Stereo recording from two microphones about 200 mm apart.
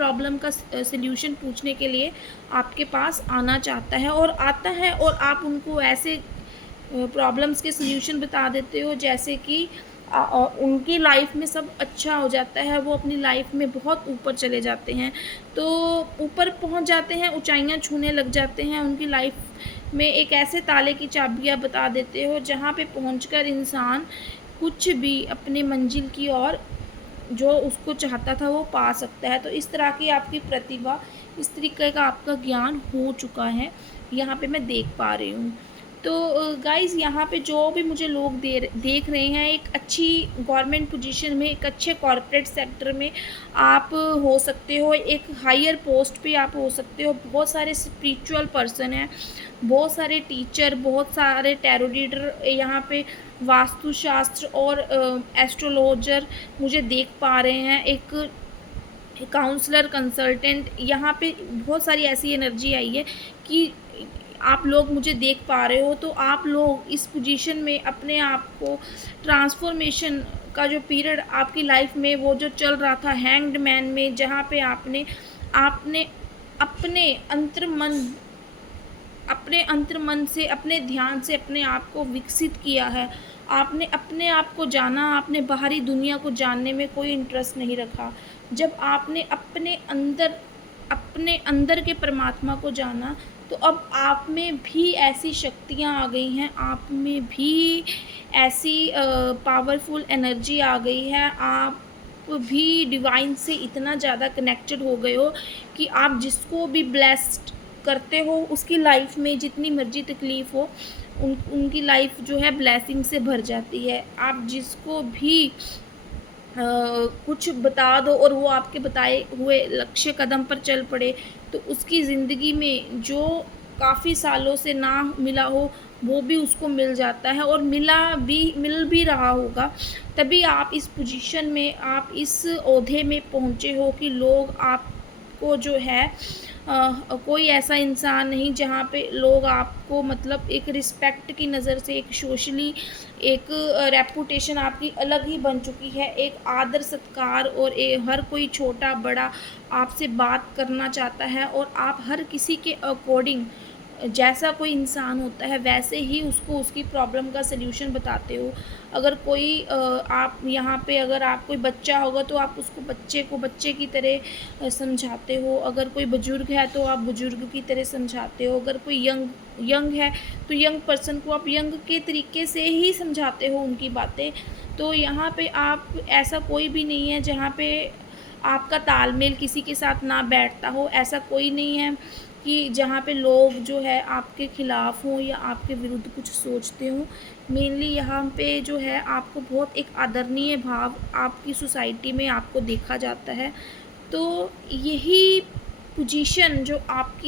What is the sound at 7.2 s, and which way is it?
A woman's voice, 15° right (ahead or behind).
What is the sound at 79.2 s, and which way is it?
A woman's voice, 20° right (ahead or behind).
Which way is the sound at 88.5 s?
15° right (ahead or behind).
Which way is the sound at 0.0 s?
20° right (ahead or behind).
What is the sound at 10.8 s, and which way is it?
A woman's voice, 15° right (ahead or behind).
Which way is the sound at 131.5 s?
20° right (ahead or behind).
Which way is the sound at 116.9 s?
15° right (ahead or behind).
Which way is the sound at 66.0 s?
20° right (ahead or behind).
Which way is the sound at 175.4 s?
20° right (ahead or behind).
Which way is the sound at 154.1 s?
15° right (ahead or behind).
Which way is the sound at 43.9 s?
20° right (ahead or behind).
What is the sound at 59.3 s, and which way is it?
A woman's voice, 20° right (ahead or behind).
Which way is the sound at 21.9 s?
20° right (ahead or behind).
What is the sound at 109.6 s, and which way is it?
A woman's voice, 25° right (ahead or behind).